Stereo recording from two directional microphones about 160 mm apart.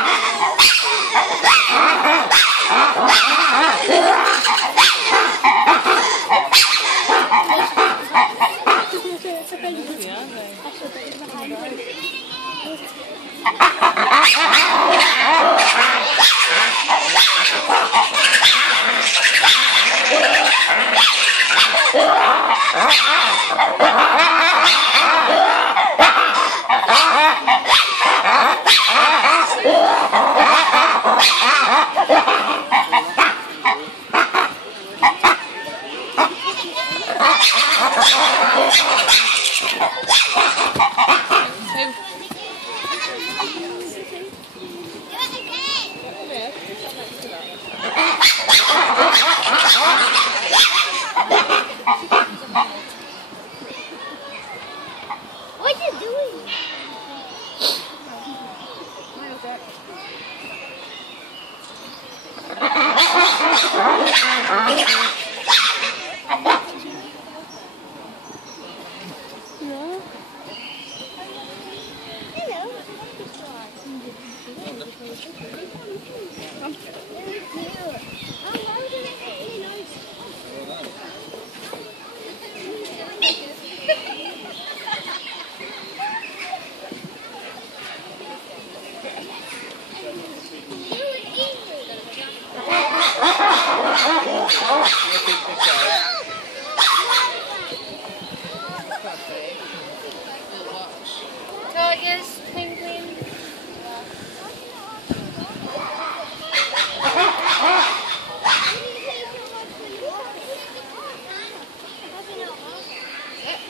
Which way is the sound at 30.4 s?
5° left (ahead or behind).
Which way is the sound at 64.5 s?
5° left (ahead or behind).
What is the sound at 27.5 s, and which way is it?
Dog, 5° left (ahead or behind).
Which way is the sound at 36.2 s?
20° left (ahead or behind).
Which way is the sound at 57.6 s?
30° right (ahead or behind).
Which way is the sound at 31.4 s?
Centre (ahead or behind).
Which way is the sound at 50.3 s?
40° left (ahead or behind).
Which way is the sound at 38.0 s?
35° left (ahead or behind).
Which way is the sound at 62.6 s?
30° left (ahead or behind).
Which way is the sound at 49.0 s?
20° left (ahead or behind).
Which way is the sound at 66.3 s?
Centre (ahead or behind).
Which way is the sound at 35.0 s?
20° left (ahead or behind).